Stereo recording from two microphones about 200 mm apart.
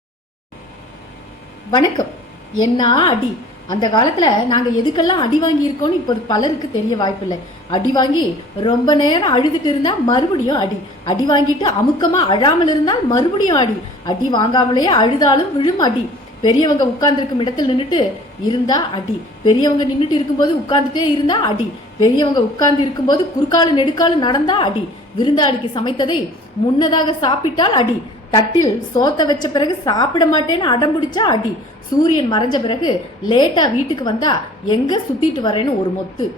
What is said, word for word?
வணக்கம். என்ன அடி! அந்த காலத்துல நாங்க எதுக்கெல்லாம் அடி வாங்கி இருக்கோம்னு இப்போது பலருக்கு தெரிய வாய்ப்பில்லை. அடி வாங்கி ரொம்ப நேரம் அழுதுட்டு இருந்தா மறுபடியும் அடி, அடி வாங்கிட்டு அமுக்கமா அழாமல் இருந்தால் மறுபடியும் அடி, அடி வாங்காமலேயே அழுதாலும் விழும் அடி, பெரியவங்க உட்கார்ந்துருக்கும் இடத்தில் நின்றுட்டு இருந்தா அடி, பெரியவங்க நின்றுட்டு இருக்கும்போது உட்கார்ந்துட்டே இருந்தா அடி, பெரியவங்க உட்கார்ந்து இருக்கும்போது குறுக்காலும் நெடுக்காலும் நடந்தா அடி, விருந்தாளிக்கு சமைத்ததை முன்னதாக சாப்பிட்டால் அடி, தட்டில் சோத்த வச்ச பிறகு சாப்பிட மாட்டேன்னு அடம் பிடிச்சா அடி, சூரியன் மறைஞ்ச பிறகு லேட்டா வீட்டுக்கு வந்தா எங்க சுத்திட்டு வரேன்னு ஒரு மொத்து.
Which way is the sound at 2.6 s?
20° left (ahead or behind).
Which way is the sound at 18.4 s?
20° left (ahead or behind).